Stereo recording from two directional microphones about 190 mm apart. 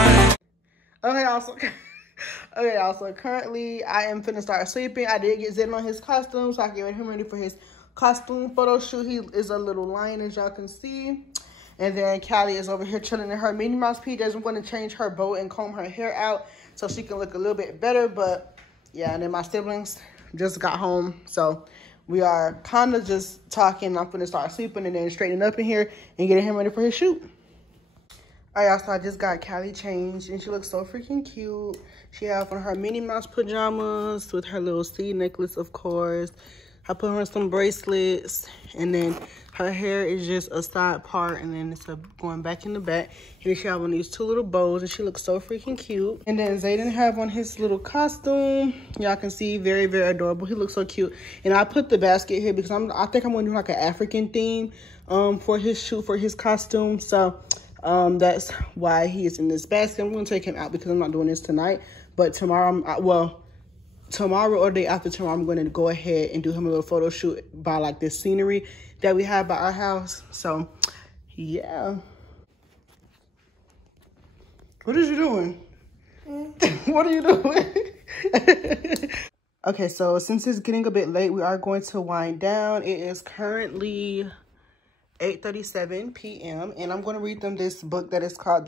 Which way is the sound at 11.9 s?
15° right (ahead or behind).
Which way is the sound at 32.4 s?
5° right (ahead or behind).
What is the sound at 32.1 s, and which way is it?
Speech, 20° right (ahead or behind).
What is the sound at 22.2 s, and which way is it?
Speech, centre (ahead or behind).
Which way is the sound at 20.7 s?
5° right (ahead or behind).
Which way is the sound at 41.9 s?
5° right (ahead or behind).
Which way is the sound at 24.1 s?
15° right (ahead or behind).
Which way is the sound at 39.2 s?
10° right (ahead or behind).